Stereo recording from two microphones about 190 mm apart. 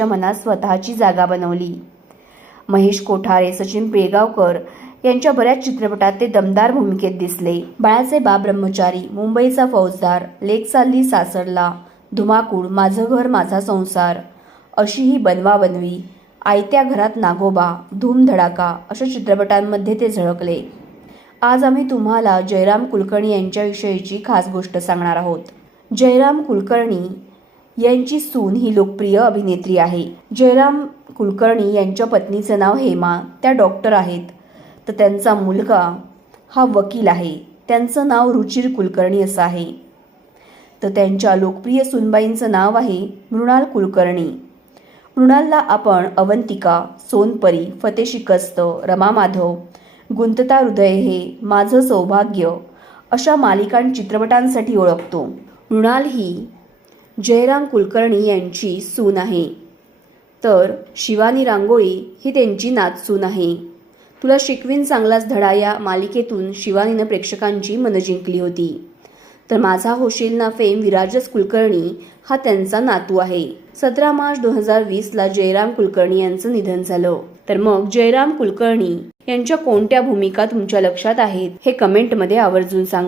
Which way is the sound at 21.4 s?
15° right (ahead or behind).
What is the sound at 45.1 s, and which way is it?
A woman's voice, 20° right (ahead or behind).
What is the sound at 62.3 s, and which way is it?
A woman's voice, 15° right (ahead or behind).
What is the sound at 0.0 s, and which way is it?
A woman's voice, 10° right (ahead or behind).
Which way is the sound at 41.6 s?
15° right (ahead or behind).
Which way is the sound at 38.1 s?
20° right (ahead or behind).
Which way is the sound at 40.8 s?
20° right (ahead or behind).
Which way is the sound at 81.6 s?
10° right (ahead or behind).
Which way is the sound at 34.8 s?
20° right (ahead or behind).